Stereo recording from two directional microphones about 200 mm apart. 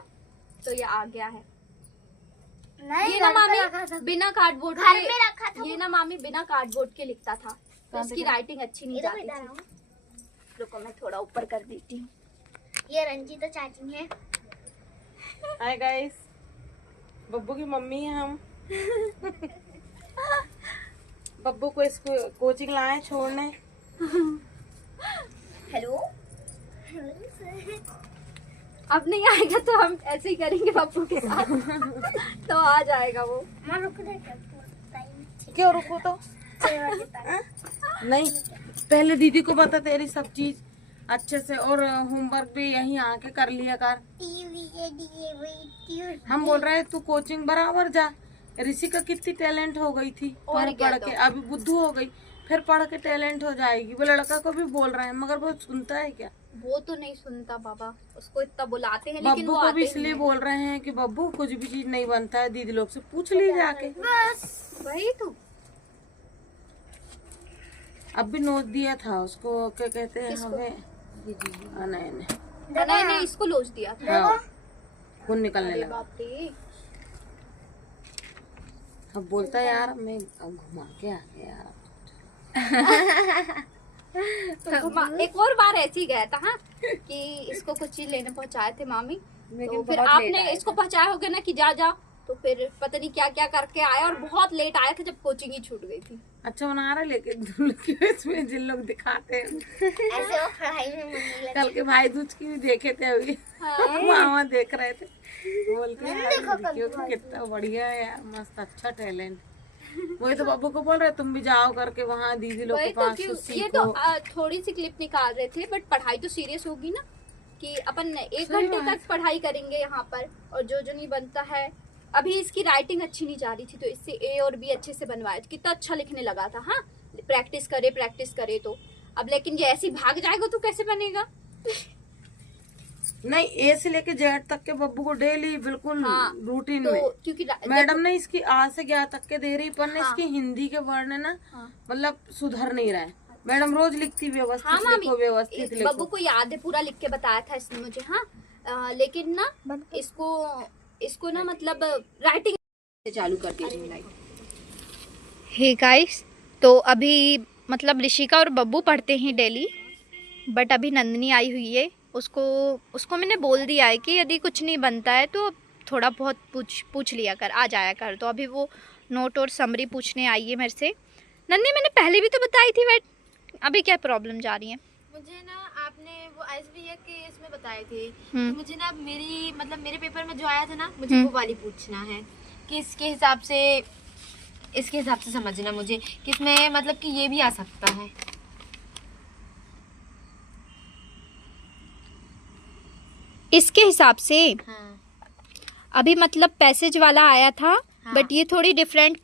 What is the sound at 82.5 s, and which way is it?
Laughter, 50° left (ahead or behind).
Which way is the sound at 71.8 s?
60° left (ahead or behind).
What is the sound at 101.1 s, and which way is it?
A woman's voice, 60° left (ahead or behind).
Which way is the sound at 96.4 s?
65° left (ahead or behind).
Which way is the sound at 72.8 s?
20° left (ahead or behind).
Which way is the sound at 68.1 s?
60° left (ahead or behind).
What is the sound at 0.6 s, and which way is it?
A woman's voice, 20° left (ahead or behind).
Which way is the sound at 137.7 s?
60° left (ahead or behind).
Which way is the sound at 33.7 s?
10° right (ahead or behind).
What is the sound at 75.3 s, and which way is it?
Speech, 60° left (ahead or behind).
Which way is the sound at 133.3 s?
60° left (ahead or behind).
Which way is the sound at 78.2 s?
15° right (ahead or behind).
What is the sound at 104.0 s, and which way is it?
A woman's voice, 60° left (ahead or behind).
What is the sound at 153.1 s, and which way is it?
Speech, 25° right (ahead or behind).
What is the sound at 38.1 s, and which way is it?
A child's voice, 50° left (ahead or behind).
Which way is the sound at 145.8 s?
25° left (ahead or behind).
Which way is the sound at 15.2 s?
20° left (ahead or behind).